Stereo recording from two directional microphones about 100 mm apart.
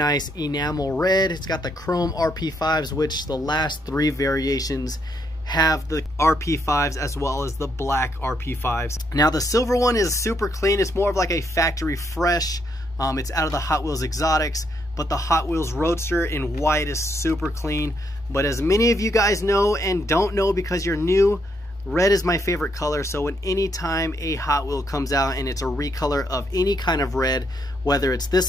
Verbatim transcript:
Nice enamel red. It's got the chrome R P fives, which the last three variations have the R P fives as well as the black R P fives. Now the silver one is super clean. It's more of like a factory fresh. Um, it's out of the Hot Wheels Exotics, but the Hot Wheels Roadster in white is super clean. But as many of you guys know and don't know because you're new, red is my favorite color. So when any time a Hot Wheel comes out and it's a recolor of any kind of red, whether it's this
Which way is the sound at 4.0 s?
35° left (ahead or behind).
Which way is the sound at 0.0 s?
40° left (ahead or behind).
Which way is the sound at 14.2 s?
35° left (ahead or behind).